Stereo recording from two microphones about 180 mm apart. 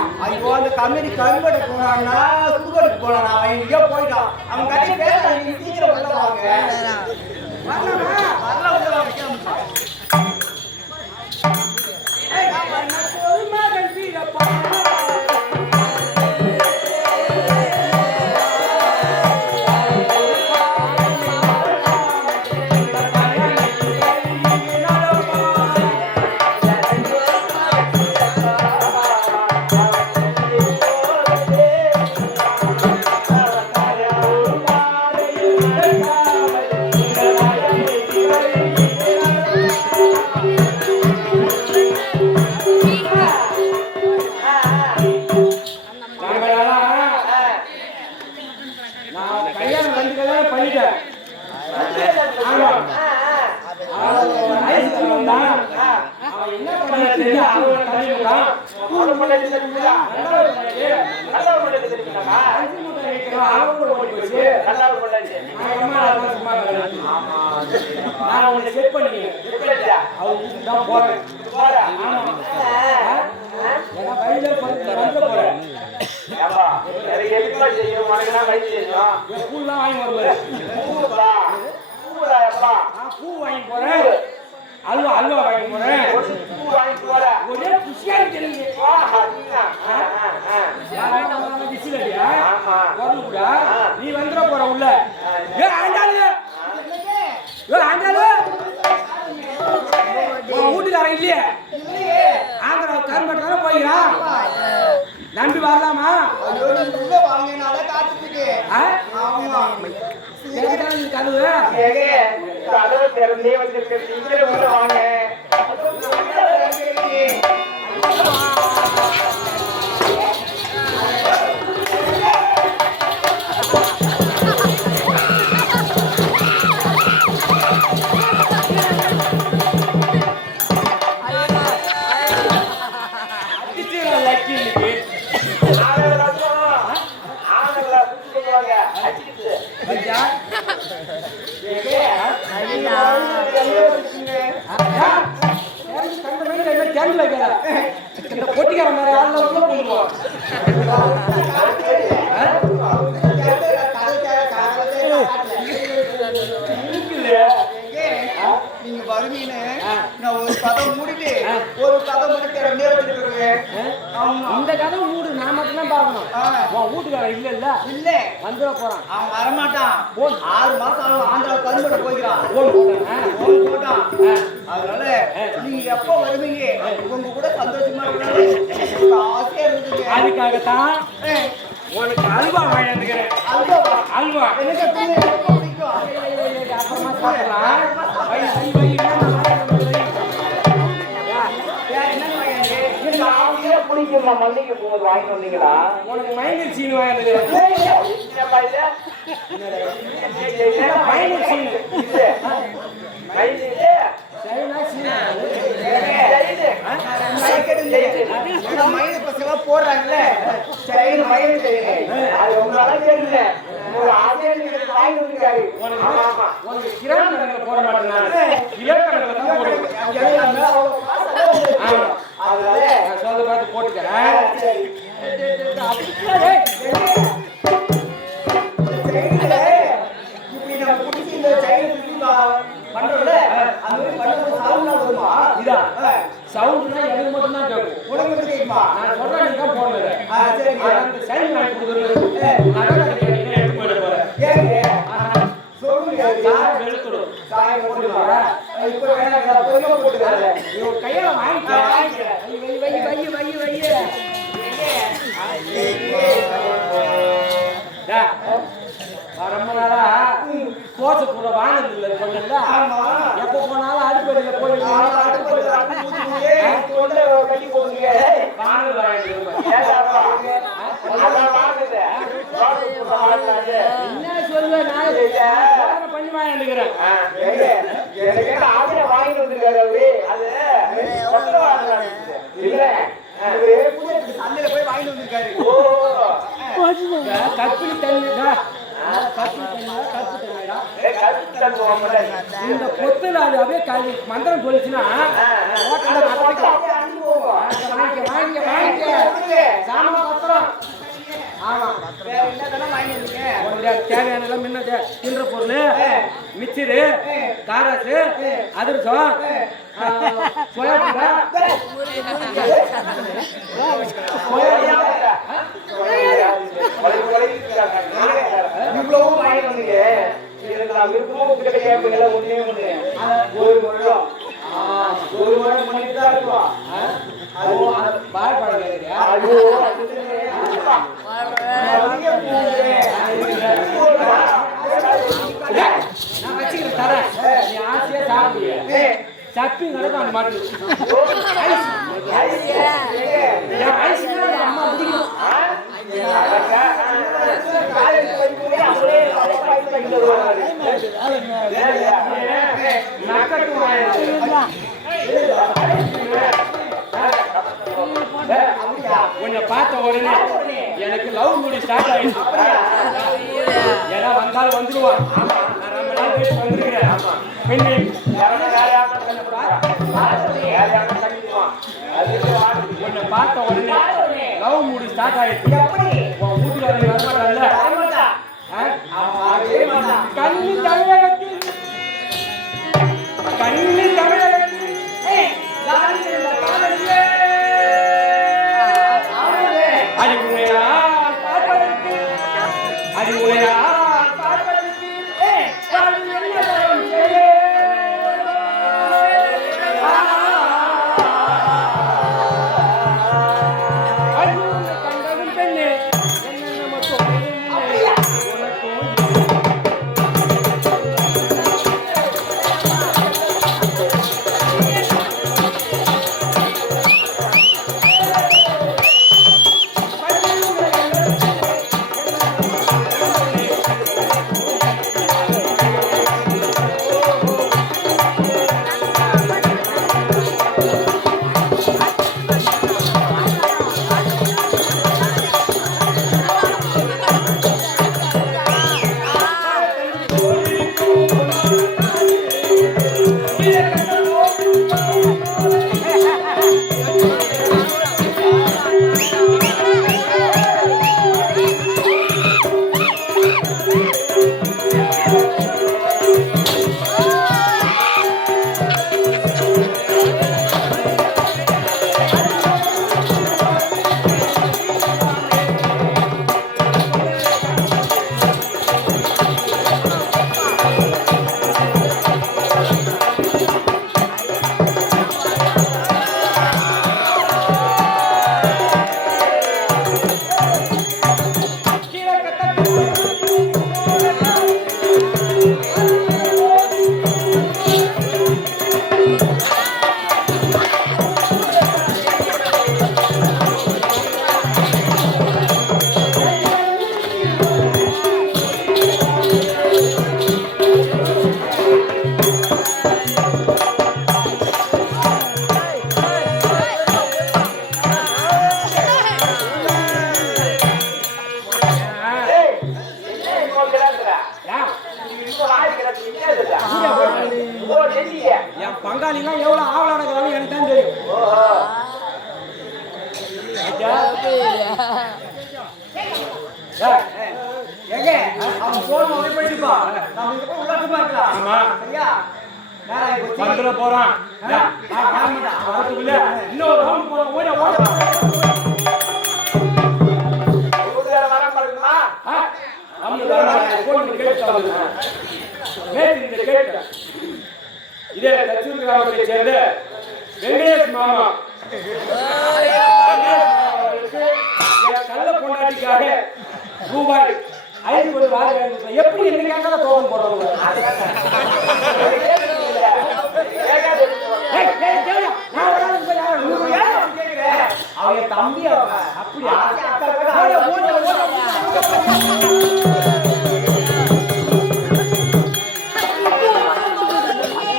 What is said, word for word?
ஐயோ அந்த கம்பெனி கரும்பட போறான்னா சுடுகட்டு போறானா அவன் எங்கேயோ போயிட்டான். அவன் கட்டி பேச சீக்கிரம் உள்ள வாங்க. வரலாமா? வரல உள்ள வாங்க. ஏய் நான் ஒரு மகன் வீரப்பா பூ வாங்கி போறேன், அல்வா அல்வா வாங்கி போறேன், பூ வாங்கி போறேன். ஒரே குஷியா இருக்கு. நீ வந்துட போற உள்ள. ஏ ஆண்டாளு ஏ ஆண்டாளு வீட்டுக்காரன் இல்லையே, ஆந்திரா கரும்பட்டான போய்கிறான். நம்பி வரலாமா? கதவு கதவு திறந்தே வந்து சீக்கிரம் உள்ள வாங்க. பொட்டிக்கார மாதிரி ஆள் போடுவோம். வருவீன்னு நான் ஒரு கதை மூடிட்டு ஒரு கதை முடிக்கிற நேரத்துக்கு இந்த கதை மூடு நான் மட்டும் தான் பார்க்கணும். வீட்டுக்காரன் இல்ல இல்ல இல்ல வந்துட போறான். அவன் வரமாட்டான். ஆறு மாசம் ஆந்திரா கரும்பட போய்க்கிறான். போட்டான். அதனால நீங்க எப்ப வருவீங்க உங்க கூட சந்தோஷமா இருக்கிறாங்க ஆசையா இருந்துச்சு. அதுக்காகத்தான் உனக்கு அல்வா வாங்கிக்கிறேன். அல்வா அல்வா எனக்கு பிடிக்கும். அப்புறமா சாப்பிடலாம். பிடிக்குமா மல்லிகை பூ வாங்கிட்டு வந்தீங்களா? உனக்கு மைனர் சீன் வாங்கிக்கிறேன். மைனர் சீன் போடுறாங்கல்ல அது உங்களால தெரியல. போட மாட்டேன். சொல்ல பார்த்து போட்டுக்கிறேன். சவுண்ட்னா எனக்கு மட்டும் தான் கேட்கும். உனக்கு தெரியுமா? நான் சொல்றேன் நீ தான் போடுற. அந்த சைன் வாங்கி கொடுக்குறது நகர கேட்டீங்க எடுத்து போயிட்டு போறேன். ஏங்க சொல்லுங்க யார் வெளுத்துடும் சாய் போடுறா. இப்போ வேணா போய் போட்டுறாங்க. நீ கையில வாங்கி வாங்கி வை வை வை வை வை டா ரொம்ப நாளா கோச்ச கூட வாங்கினது இல்லை சொன்னல. எப்போ போனாலும் அடுப்படியில போய் கட்டி போடுங்க வாங்க என்ன சொல்லுவேன் நான் பண்ணி வாங்கிக்கிறேன். வாங்கிட்டு வந்துருக்காரு அது இல்ல சந்தையில போய் வாங்கிட்டு வந்திருக்காரு. கப்பிலி தண்ணி இந்த பொத்துல அது அப்படியே மந்திரம் சொல்லிச்சுன்னா வாங்கிக்க வாங்கிக்க வாங்கிக்க சாம பத்திரம் தேவையான முன்ன தின்ற பொருள் மிச்சரு காராசு அதிர்சம் ஒரு மணி பண்ணிட்டுதான் இருக்கும். சப்பி நடக்கும் அந்த மாட்டு அம்மா பிடிக்கும். கொஞ்சம் பார்த்த உடனே எனக்கு லவ் மூடி ஸ்டார்ட் ஆயிடுச்சு. ஏன்னா வந்தாலும் வந்துடுவான். நான் ரொம்ப நாள் பேசி வந்துருக்கிறேன். கொஞ்சம் பார்த்த உடனே லவ் மூடி ஸ்டார்ட் ஆயிடுச்சு. உன் வீட்டுல வரமாட்டான்ல கண்ணு தமிழகத்தில் கண்ணு தமிழகத்தில் என் பங்காளிலாம் எவ்வளவு ஆவலானது எனக்கு தான் தெரியும். போறான் இதே தச்சூர் கிராமத்தை சேர்ந்த வெங்கடேஷ் மாமா கள்ள பொண்டாட்டிக்காக ரூபாய் ஐம்பது எப்படி என்னைக்காக தோகம் போடுறாங்க. அவங்க தம்பி அப்படி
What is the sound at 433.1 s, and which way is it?
Music, 20° left (ahead or behind).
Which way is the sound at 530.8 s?
10° right (ahead or behind).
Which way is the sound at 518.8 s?
Centre (ahead or behind).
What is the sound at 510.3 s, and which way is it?
Music, 30° left (ahead or behind).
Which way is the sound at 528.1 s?
20° right (ahead or behind).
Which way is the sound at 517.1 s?
20° left (ahead or behind).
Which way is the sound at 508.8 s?
45° right (ahead or behind).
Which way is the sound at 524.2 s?
25° left (ahead or behind).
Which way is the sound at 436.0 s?
20° left (ahead or behind).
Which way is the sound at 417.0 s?
25° left (ahead or behind).